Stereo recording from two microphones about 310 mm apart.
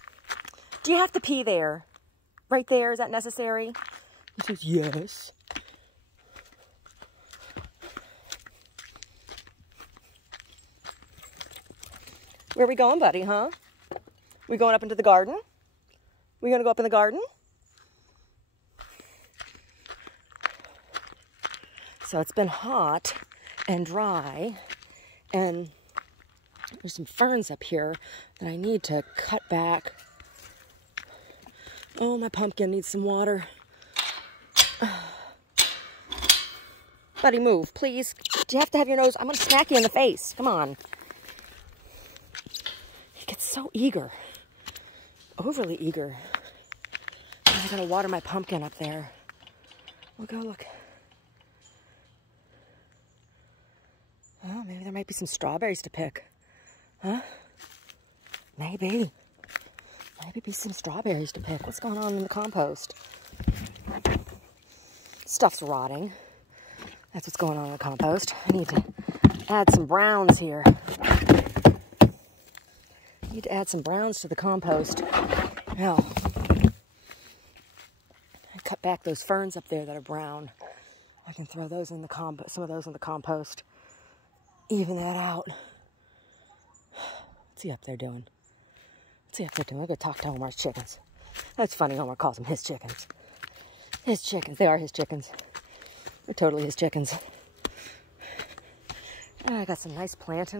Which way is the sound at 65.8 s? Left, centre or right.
Right.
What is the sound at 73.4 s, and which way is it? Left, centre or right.
Speech, right.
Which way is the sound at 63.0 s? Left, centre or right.
Left.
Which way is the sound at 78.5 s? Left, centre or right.
Centre.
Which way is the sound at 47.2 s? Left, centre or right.
Centre.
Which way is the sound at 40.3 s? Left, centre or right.
Right.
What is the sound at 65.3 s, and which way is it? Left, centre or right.
Speech, centre.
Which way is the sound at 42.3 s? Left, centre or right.
Left.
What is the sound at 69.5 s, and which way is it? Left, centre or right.
Speech, centre.